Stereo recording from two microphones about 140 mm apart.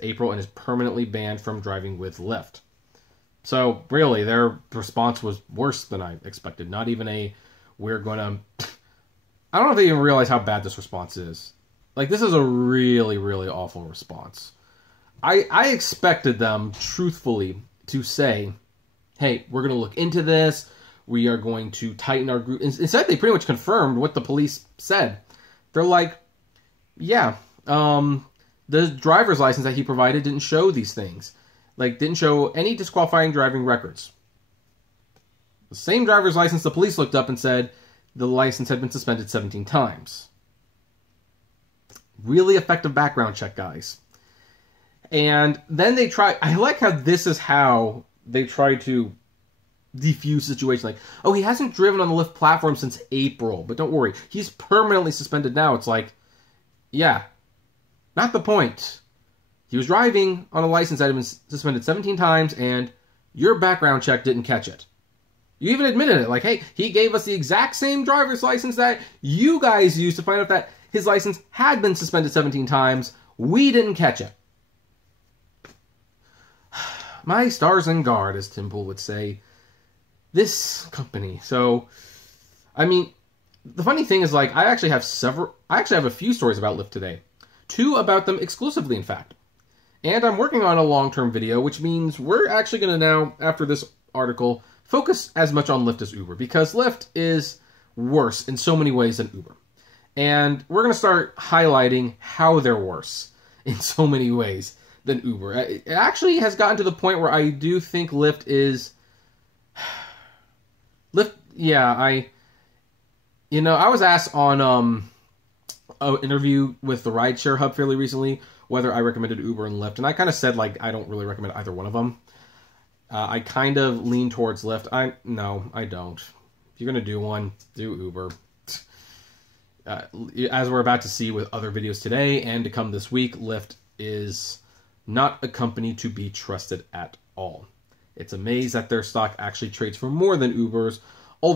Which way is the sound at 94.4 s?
25° right (ahead or behind).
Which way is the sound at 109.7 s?
25° right (ahead or behind).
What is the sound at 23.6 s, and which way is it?
Speech, 25° right (ahead or behind).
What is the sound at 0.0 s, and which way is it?
Speech, 25° right (ahead or behind).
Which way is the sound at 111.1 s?
25° right (ahead or behind).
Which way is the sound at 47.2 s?
25° right (ahead or behind).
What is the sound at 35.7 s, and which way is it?
Speech, 30° right (ahead or behind).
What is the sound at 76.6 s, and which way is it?
Speech, 25° right (ahead or behind).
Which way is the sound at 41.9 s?
25° right (ahead or behind).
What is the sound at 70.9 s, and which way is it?
Speech, 25° right (ahead or behind).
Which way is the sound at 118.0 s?
30° right (ahead or behind).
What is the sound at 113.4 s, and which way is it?
Speech, 25° right (ahead or behind).